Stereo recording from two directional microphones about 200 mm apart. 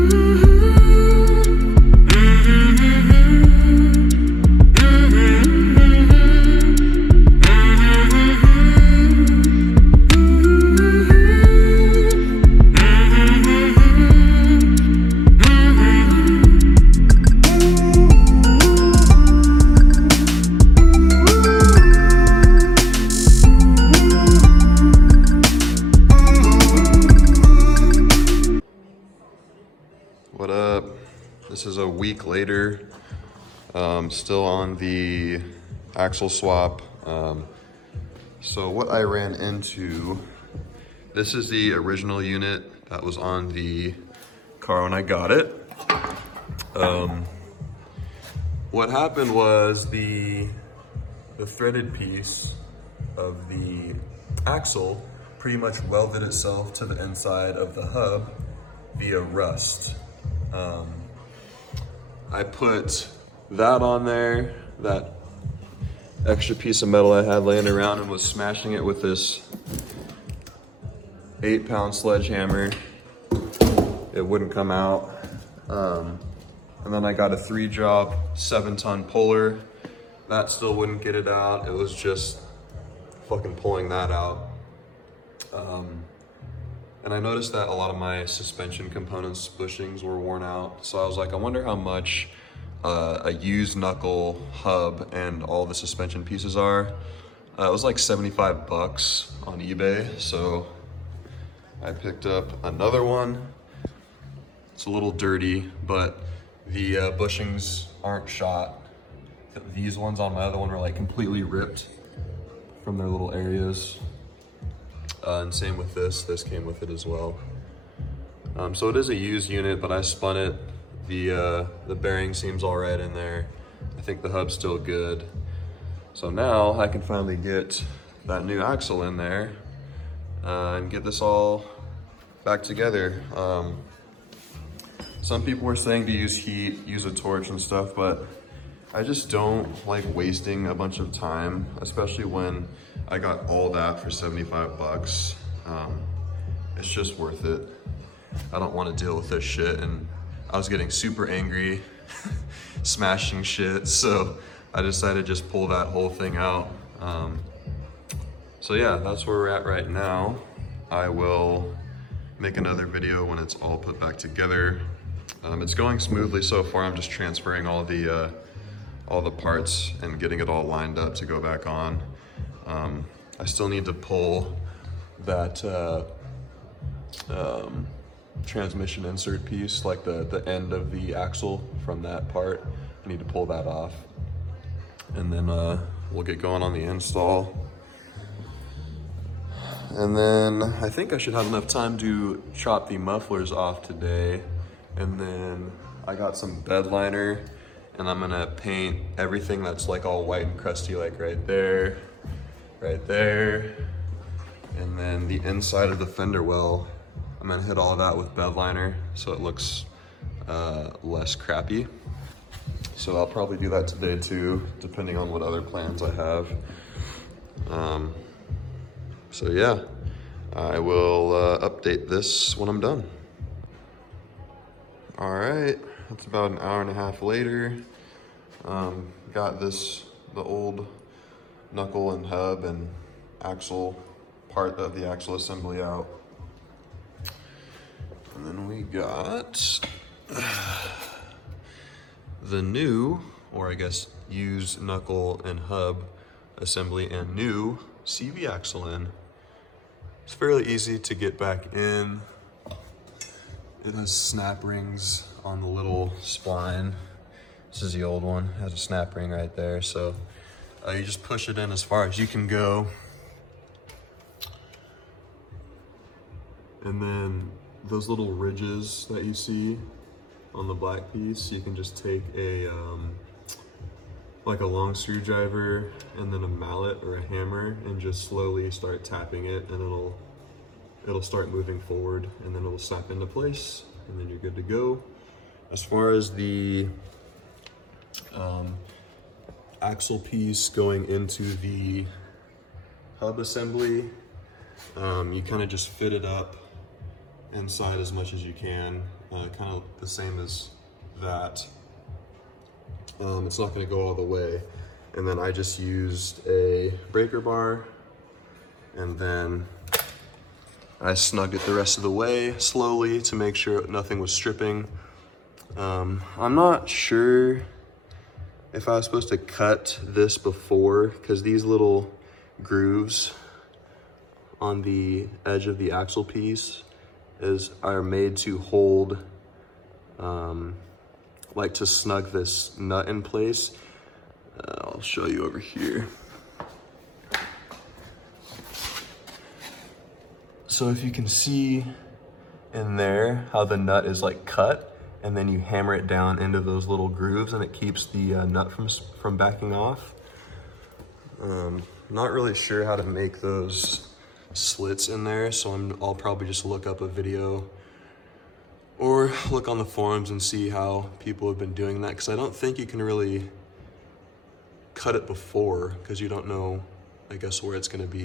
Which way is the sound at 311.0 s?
5° left (ahead or behind).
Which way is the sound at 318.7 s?
5° right (ahead or behind).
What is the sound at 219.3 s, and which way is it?
Speech, centre (ahead or behind).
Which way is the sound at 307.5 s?
10° left (ahead or behind).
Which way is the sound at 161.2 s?
5° right (ahead or behind).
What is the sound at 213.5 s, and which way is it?
Speech, 15° right (ahead or behind).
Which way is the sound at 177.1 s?
Centre (ahead or behind).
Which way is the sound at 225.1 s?
5° right (ahead or behind).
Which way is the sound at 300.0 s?
20° left (ahead or behind).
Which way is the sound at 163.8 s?
Centre (ahead or behind).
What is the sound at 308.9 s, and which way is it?
Speech, 15° left (ahead or behind).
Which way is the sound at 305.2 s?
15° left (ahead or behind).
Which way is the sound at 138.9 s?
5° right (ahead or behind).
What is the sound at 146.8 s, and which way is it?
A man's voice, 5° right (ahead or behind).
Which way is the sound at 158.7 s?
5° right (ahead or behind).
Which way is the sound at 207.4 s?
15° left (ahead or behind).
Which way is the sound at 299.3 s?
35° left (ahead or behind).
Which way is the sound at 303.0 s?
30° left (ahead or behind).